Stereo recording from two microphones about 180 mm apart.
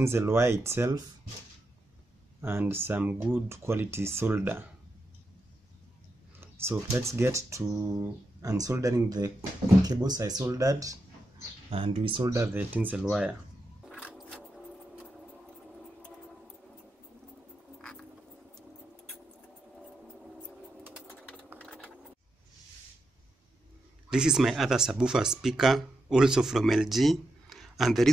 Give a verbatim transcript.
the wire itself, and some good quality solder. So let's get to unsoldering the cables I soldered, and we solder the tinsel wire. This is my other subwoofer speaker, also from L G, and the reason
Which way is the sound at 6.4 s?
15° right (ahead or behind).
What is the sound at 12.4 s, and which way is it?
Speech, 10° right (ahead or behind).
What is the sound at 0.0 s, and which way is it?
Speech, 15° right (ahead or behind).